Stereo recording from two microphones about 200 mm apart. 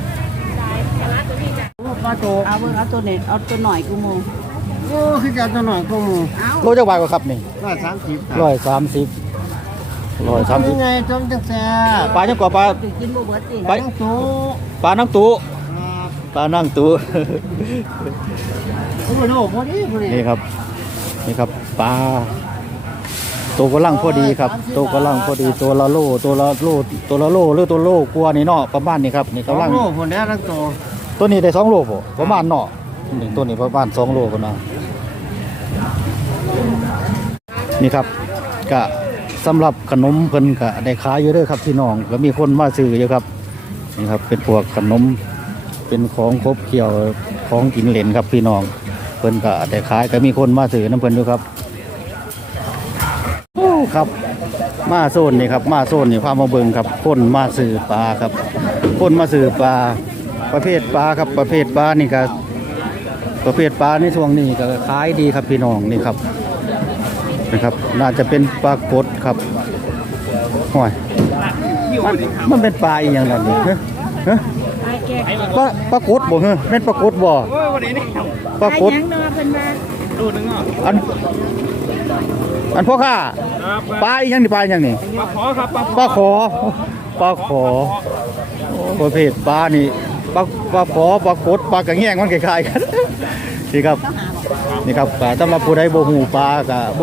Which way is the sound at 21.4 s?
10° right (ahead or behind).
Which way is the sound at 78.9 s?
60° left (ahead or behind).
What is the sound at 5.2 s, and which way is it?
Speech, 5° left (ahead or behind).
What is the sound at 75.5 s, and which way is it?
Speech, 15° left (ahead or behind).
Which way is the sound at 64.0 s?
15° right (ahead or behind).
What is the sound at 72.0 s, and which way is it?
Speech, 10° left (ahead or behind).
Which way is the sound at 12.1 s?
5° right (ahead or behind).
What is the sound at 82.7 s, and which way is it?
Speech, 5° left (ahead or behind).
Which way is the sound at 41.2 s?
15° right (ahead or behind).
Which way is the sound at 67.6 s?
Centre (ahead or behind).